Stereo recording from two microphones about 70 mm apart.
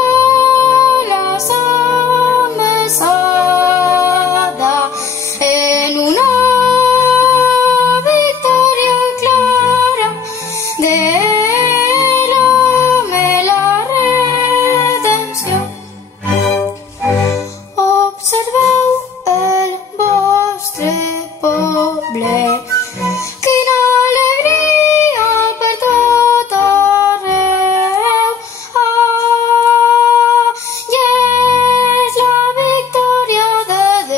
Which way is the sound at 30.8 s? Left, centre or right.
Left.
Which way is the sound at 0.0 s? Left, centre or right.
Left.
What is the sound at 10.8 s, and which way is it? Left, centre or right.
Music, left.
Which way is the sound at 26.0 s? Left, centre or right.
Left.